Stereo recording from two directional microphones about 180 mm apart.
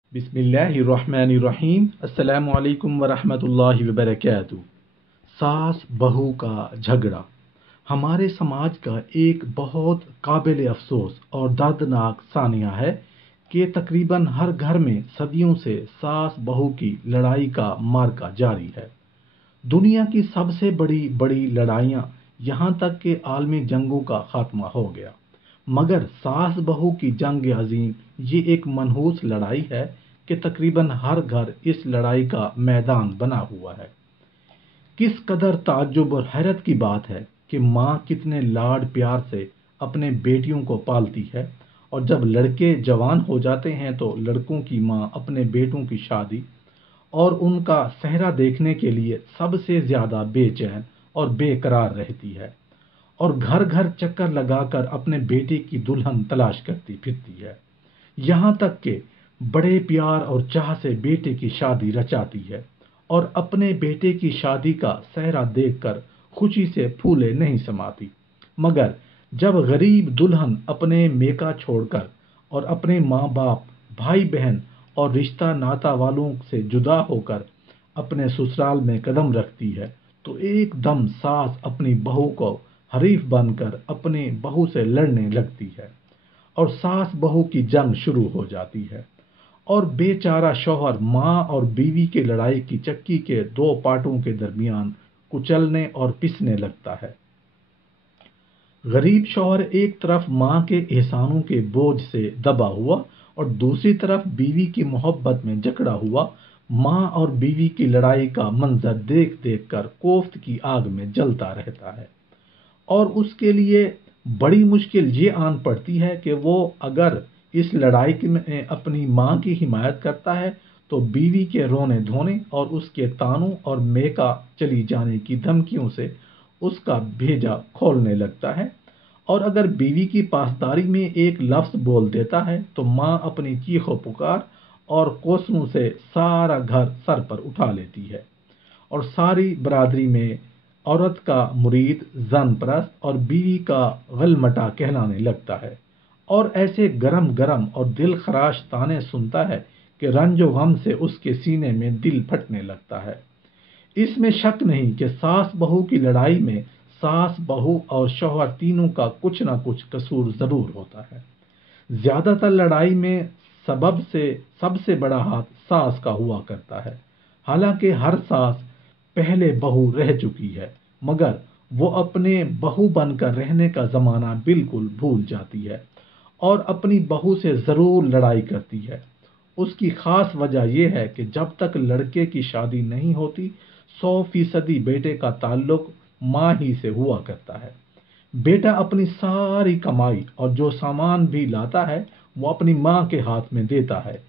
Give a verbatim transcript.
बिस्मिल्लाहिर्रहमानिर्रहीम। अस्सलामु अलैकुम वरहमतुल्लाहि वबरकातुहू। सास बहू का झगड़ा हमारे समाज का एक बहुत काबिल अफसोस और दर्दनाक सानिया है कि तकरीबन हर घर में सदियों से सास बहू की लड़ाई का मार्का जारी है। दुनिया की सबसे बड़ी बड़ी लड़ाइयाँ यहाँ तक कि आलमी जंगों का खात्मा हो गया, मगर सास बहू की जंग अजीम ये एक मनहूस लड़ाई है कि तकरीबन हर घर इस लड़ाई का मैदान बना हुआ है। किस कदर ताज्जुब और हैरत की बात है कि माँ कितने लाड प्यार से अपने बेटियों को पालती है, और जब लड़के जवान हो जाते हैं तो लड़कों की माँ अपने बेटों की शादी और उनका सेहरा देखने के लिए सबसे ज़्यादा बेचैन और बेकरार रहती है और घर घर चक्कर लगाकर अपने बेटे की दुल्हन तलाश करती फिरती है। यहाँ तक कि बड़े प्यार और चाह से बेटे की शादी रचाती है और अपने बेटे की शादी का सेहरा देखकर खुशी से फूले नहीं समाती। मगर जब गरीब दुल्हन अपने मेका छोड़कर और अपने माँ बाप, भाई बहन और रिश्ता नाता वालों से जुदा होकर अपने ससुराल में कदम रखती है तो एकदम सास अपनी बहू को हरीफ बनकर अपनी बहू से लड़ने लगती है और सास बहू की जंग शुरू हो जाती है और बेचारा शौहर माँ और बीवी की लड़ाई की चक्की के दो पाटों के दरमियान कुचलने और पिसने लगता है। गरीब शौहर एक तरफ माँ के एहसानों के बोझ से दबा हुआ और दूसरी तरफ बीवी की मोहब्बत में जकड़ा हुआ माँ और बीवी की लड़ाई का मंजर देख देख कर कोफ्त की आग में जलता रहता है और उसके लिए बड़ी मुश्किल ये आन पड़ती है कि वो अगर इस लड़ाई में अपनी माँ की हिमायत करता है तो बीवी के रोने धोने और उसके तानों और मेका चली जाने की धमकियों से उसका भेजा खोलने लगता है, और अगर बीवी की पासदारी में एक लफ्ज़ बोल देता है तो माँ अपनी चीखों पुकार और कोसों से सारा घर सर पर उठा लेती है और सारी बरादरी में औरत का मुरीद, जन परस्त और बीवी का गलमटा कहलाने लगता है और ऐसे गरम गरम और दिल खराश ताने सुनता है कि रंजो गम से उसके सीने में दिल फटने लगता है। इसमें शक नहीं कि सास बहू की लड़ाई में सास बहू और शौहर तीनों का कुछ ना कुछ कसूर ज़रूर होता है। ज़्यादातर लड़ाई में सबब से सबसे बड़ा हाथ सास का हुआ करता है। हालांकि हर सास पहले बहू रह चुकी है, मगर वो अपने बहू बनकर रहने का ज़माना बिल्कुल भूल जाती है और अपनी बहू से ज़रूर लड़ाई करती है। उसकी ख़ास वजह यह है कि जब तक लड़के की शादी नहीं होती सौ फीसदी बेटे का ताल्लुक माँ ही से हुआ करता है। बेटा अपनी सारी कमाई और जो सामान भी लाता है वो अपनी माँ के हाथ में देता है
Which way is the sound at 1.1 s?
15° left (ahead or behind).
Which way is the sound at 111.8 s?
35° left (ahead or behind).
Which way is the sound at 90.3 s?
35° left (ahead or behind).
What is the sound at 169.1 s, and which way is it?
Speech, 35° left (ahead or behind).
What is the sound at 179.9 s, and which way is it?
Speech, 35° left (ahead or behind).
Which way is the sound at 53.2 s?
35° left (ahead or behind).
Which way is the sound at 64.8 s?
35° left (ahead or behind).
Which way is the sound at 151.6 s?
35° left (ahead or behind).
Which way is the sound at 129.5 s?
35° left (ahead or behind).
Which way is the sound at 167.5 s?
35° left (ahead or behind).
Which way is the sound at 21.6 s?
30° left (ahead or behind).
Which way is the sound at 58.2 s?
35° left (ahead or behind).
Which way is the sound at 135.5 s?
35° left (ahead or behind).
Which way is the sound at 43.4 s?
35° left (ahead or behind).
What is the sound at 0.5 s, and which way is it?
Speech, 25° left (ahead or behind).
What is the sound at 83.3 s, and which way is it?
Speech, 30° left (ahead or behind).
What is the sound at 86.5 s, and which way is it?
Speech, 30° left (ahead or behind).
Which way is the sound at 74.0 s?
35° left (ahead or behind).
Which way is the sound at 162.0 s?
35° left (ahead or behind).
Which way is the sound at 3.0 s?
20° left (ahead or behind).